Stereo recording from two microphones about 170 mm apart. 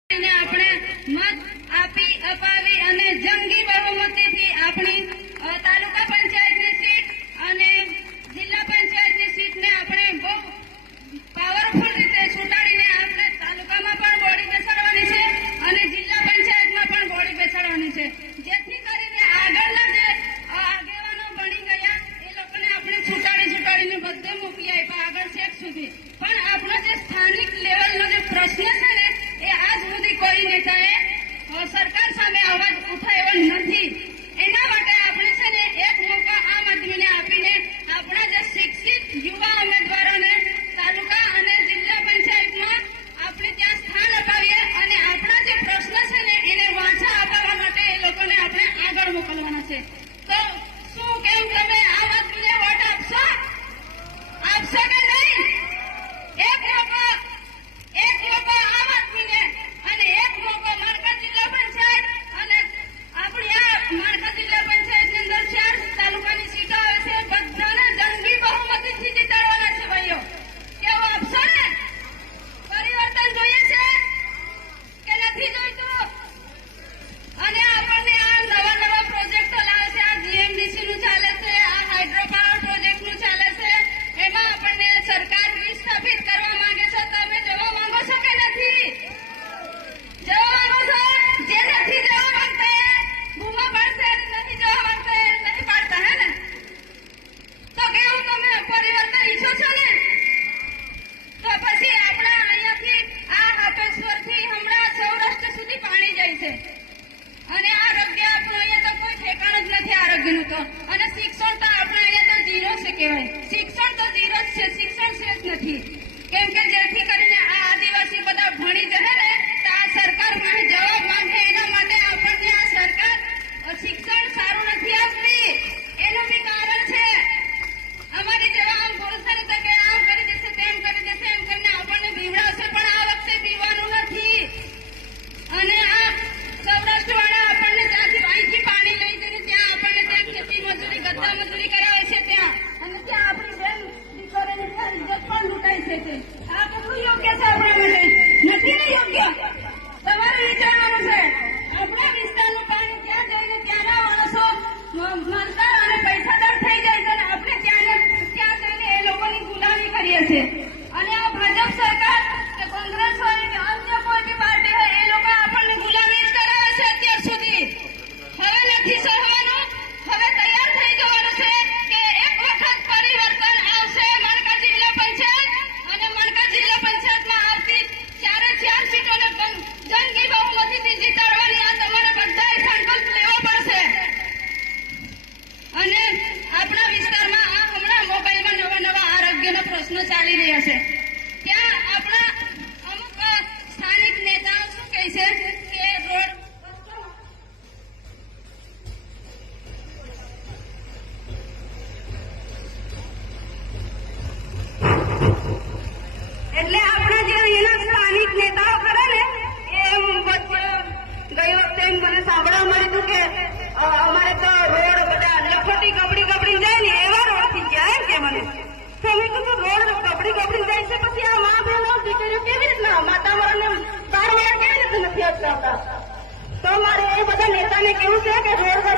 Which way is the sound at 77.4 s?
60° right (ahead or behind).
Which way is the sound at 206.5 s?
50° right (ahead or behind).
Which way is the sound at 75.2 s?
65° right (ahead or behind).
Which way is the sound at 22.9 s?
70° right (ahead or behind).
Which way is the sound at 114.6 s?
65° right (ahead or behind).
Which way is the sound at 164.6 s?
30° right (ahead or behind).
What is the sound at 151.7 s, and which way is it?
Music, 35° left (ahead or behind).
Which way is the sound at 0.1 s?
70° right (ahead or behind).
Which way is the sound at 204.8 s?
45° right (ahead or behind).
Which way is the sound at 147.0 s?
40° left (ahead or behind).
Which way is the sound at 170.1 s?
55° right (ahead or behind).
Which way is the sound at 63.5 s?
60° right (ahead or behind).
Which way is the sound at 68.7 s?
65° right (ahead or behind).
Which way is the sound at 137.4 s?
65° right (ahead or behind).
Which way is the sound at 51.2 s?
65° right (ahead or behind).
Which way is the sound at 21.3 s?
60° right (ahead or behind).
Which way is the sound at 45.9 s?
65° right (ahead or behind).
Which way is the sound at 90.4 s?
65° right (ahead or behind).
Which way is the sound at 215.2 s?
55° right (ahead or behind).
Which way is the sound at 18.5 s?
65° right (ahead or behind).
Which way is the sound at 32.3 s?
65° right (ahead or behind).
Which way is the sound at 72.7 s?
60° right (ahead or behind).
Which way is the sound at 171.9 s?
50° right (ahead or behind).